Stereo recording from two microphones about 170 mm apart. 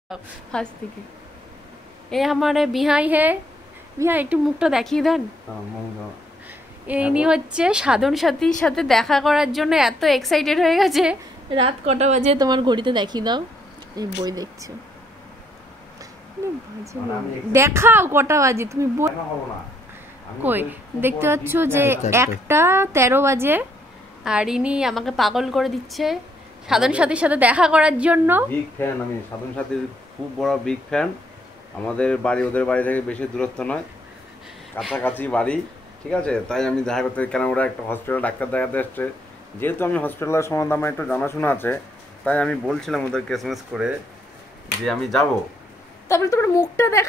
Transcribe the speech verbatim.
First থেকে এই আমারে বিহাই হে বিহাই একটু মুখটা দেখিয়ে দেন। ইনি হচ্ছে সাধন সাথীর সাথে দেখা করার জন্য এত এক্সাইটেড হয়ে গেছে। রাত কটা বাজে তোমার ঘড়িতে দেখিয়ে দাও। এই বই দেখছো দেখাও কটা বাজে তুমি বই কই দেখতে পাচ্ছ যে একটা তেরো বাজে আর ইনি আমাকে পাগল করে দিচ্ছে সাধন সাথীর সাথে দেখা করার জন্য। বিগ ফ্যান আমি সাধন সাথীর খুব বড় বিগ ফ্যান। আমাদের বাড়ি ওদের বাড়ি থেকে বেশি দূরত্ব নয়, কাছাকাছি বাড়ি, ঠিক আছে। তাই আমি দেখা করতে কেন ওরা একটা হসপিটাল ডাক্তার দেখাতে এসছে, যেহেতু আমি হসপিটালের সম্বন্ধে আমার একটু জানাশোনা আছে তাই আমি বলছিলাম ওদেরকে এসএমএস করে যে আমি যাব। তারপরে তোমার মুখটা দেখ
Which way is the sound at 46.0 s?
15° left (ahead or behind).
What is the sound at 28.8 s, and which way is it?
A woman's voice, 10° left (ahead or behind).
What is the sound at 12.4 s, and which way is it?
A woman's voice, 25° right (ahead or behind).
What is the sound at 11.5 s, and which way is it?
A woman's voice, 35° right (ahead or behind).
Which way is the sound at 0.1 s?
5° left (ahead or behind).